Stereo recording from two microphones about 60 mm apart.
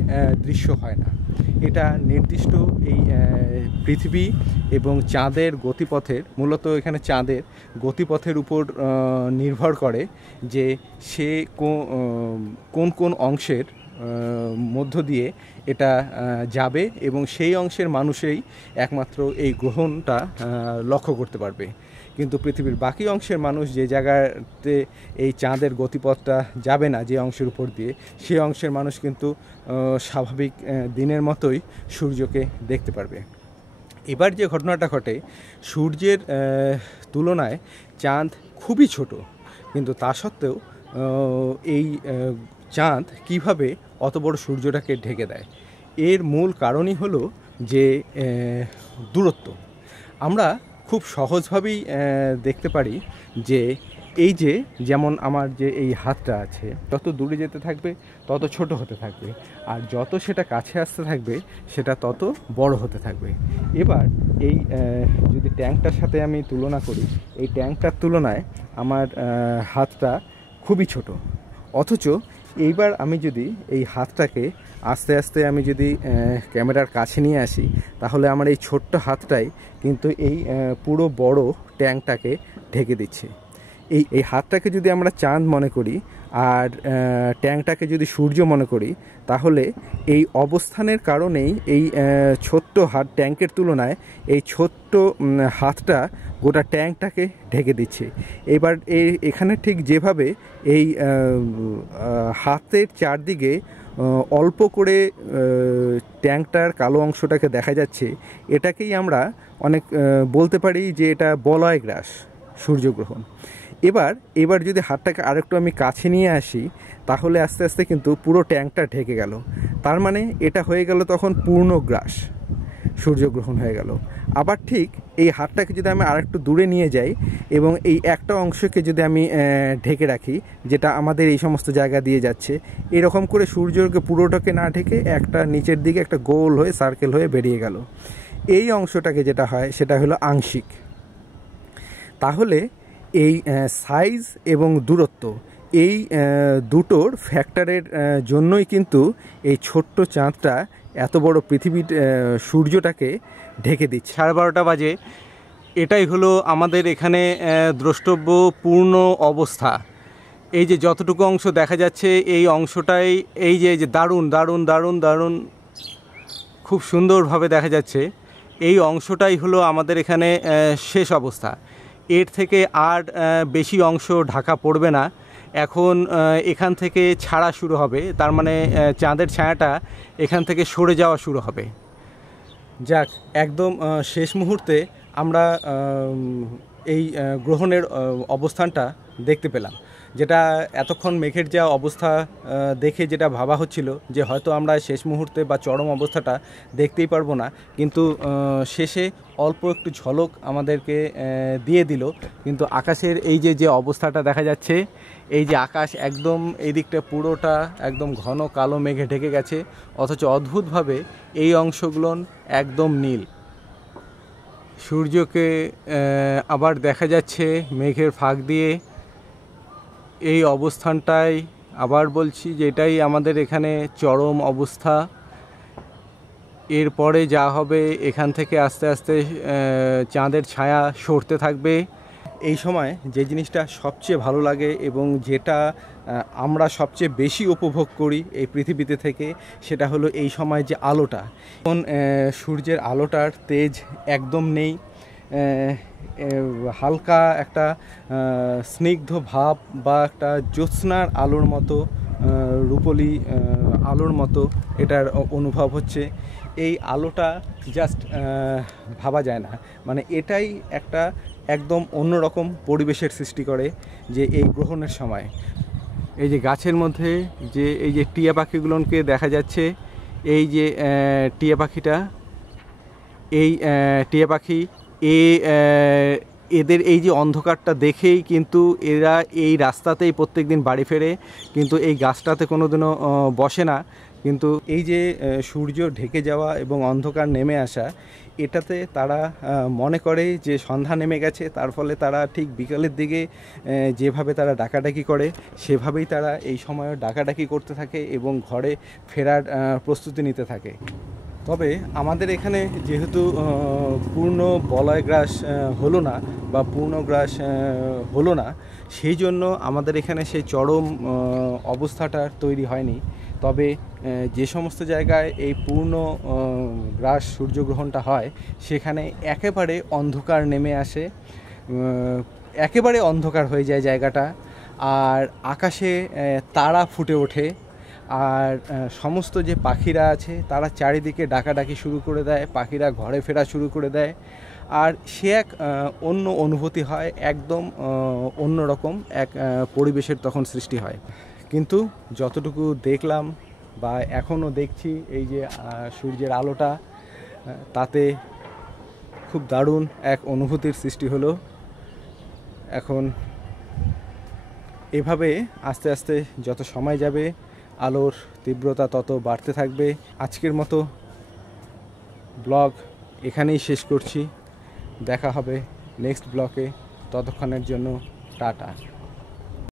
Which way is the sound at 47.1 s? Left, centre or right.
Centre.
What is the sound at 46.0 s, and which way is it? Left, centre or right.
Speech, centre.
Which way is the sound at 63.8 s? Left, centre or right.
Right.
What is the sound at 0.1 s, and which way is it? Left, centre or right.
Speech, centre.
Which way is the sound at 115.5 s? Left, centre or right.
Right.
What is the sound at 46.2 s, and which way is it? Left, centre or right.
Speech, centre.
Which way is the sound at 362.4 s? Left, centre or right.
Centre.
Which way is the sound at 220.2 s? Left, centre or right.
Centre.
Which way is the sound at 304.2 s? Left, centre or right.
Centre.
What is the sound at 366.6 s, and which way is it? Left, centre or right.
Speech, centre.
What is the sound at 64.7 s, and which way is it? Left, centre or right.
Speech, centre.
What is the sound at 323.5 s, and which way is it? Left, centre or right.
Speech, centre.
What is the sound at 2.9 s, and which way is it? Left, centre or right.
Speech, centre.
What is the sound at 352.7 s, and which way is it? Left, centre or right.
Speech, centre.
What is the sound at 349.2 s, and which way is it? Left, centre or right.
Speech, centre.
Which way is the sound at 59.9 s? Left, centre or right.
Right.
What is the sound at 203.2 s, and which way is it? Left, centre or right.
Speech, right.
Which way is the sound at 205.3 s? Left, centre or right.
Centre.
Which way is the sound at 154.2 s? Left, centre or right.
Centre.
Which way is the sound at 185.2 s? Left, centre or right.
Centre.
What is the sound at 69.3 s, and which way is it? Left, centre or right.
Speech, right.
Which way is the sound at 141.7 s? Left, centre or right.
Right.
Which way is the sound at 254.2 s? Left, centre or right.
Centre.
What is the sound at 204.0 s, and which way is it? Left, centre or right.
Speech, right.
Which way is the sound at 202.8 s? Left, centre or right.
Right.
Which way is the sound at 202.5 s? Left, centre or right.
Right.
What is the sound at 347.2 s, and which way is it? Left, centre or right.
A man's voice, centre.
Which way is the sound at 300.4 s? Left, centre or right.
Centre.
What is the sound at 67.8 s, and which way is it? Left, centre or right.
Speech, right.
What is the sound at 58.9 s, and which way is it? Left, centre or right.
Speech, right.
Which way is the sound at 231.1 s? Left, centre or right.
Centre.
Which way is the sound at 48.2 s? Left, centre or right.
Centre.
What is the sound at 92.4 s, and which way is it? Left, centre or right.
Speech, right.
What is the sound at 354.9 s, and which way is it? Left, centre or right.
Speech, centre.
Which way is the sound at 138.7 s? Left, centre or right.
Right.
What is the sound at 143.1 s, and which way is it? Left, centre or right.
Speech, right.